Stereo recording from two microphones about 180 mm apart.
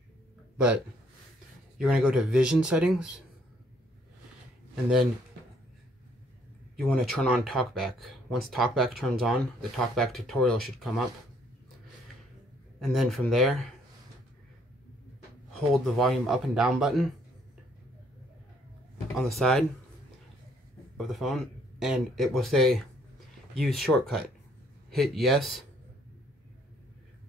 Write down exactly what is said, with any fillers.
But you're going to go to vision settings, and then you want to turn on talkback. Once talkback turns on, the talkback tutorial should come up. And then from there, hold the volume up and down button on the side of the phone, and it will say use shortcut. Hit yes,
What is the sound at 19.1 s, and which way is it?
Speech, centre (ahead or behind).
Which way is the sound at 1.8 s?
5° right (ahead or behind).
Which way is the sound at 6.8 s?
Centre (ahead or behind).